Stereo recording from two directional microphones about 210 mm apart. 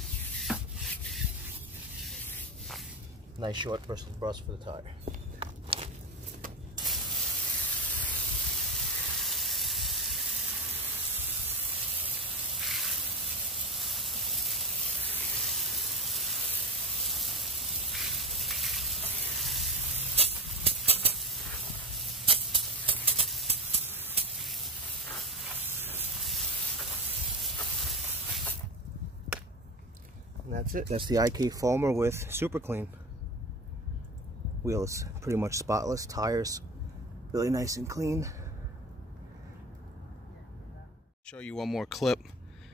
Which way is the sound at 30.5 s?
40° right (ahead or behind).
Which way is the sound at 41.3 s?
5° left (ahead or behind).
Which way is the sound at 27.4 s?
Centre (ahead or behind).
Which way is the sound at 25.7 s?
10° right (ahead or behind).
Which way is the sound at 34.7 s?
15° right (ahead or behind).